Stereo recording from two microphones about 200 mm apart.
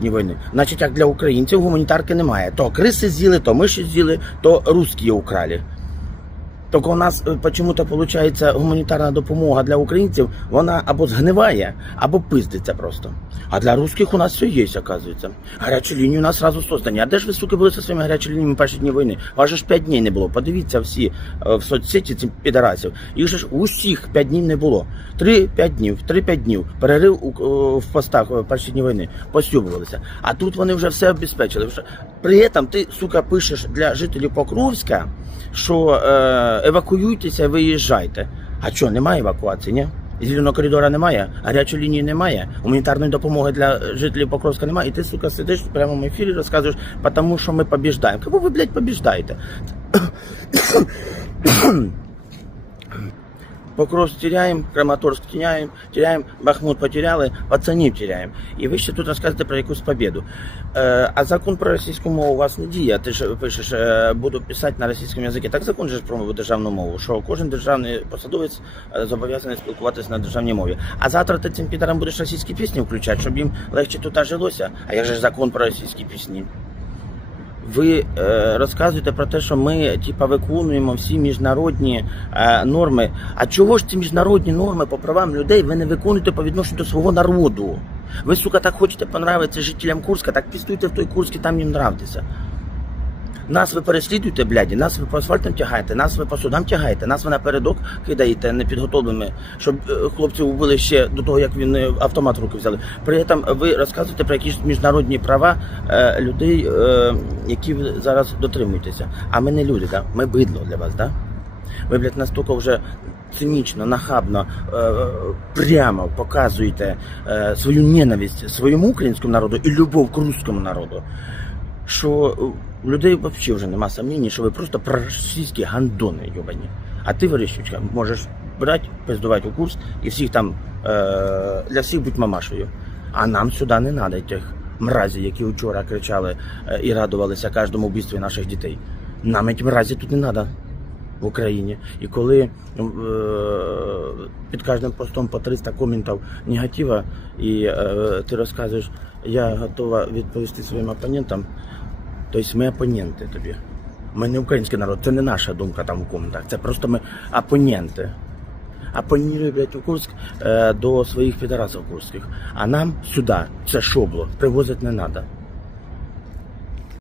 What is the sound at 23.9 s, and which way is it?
Speech, 5° left (ahead or behind).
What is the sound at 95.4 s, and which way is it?
Speech, 5° left (ahead or behind).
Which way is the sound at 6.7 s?
5° left (ahead or behind).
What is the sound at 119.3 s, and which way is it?
A man's voice, 10° left (ahead or behind).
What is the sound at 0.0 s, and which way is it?
Speech, 5° left (ahead or behind).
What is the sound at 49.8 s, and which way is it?
Beatboxing, 15° left (ahead or behind).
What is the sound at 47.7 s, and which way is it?
Speech, 5° left (ahead or behind).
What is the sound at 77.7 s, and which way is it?
Speech, 5° left (ahead or behind).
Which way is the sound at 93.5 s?
5° left (ahead or behind).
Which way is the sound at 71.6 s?
5° left (ahead or behind).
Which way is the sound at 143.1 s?
10° left (ahead or behind).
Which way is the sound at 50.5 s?
15° left (ahead or behind).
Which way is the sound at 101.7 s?
5° left (ahead or behind).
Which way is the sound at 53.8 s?
5° left (ahead or behind).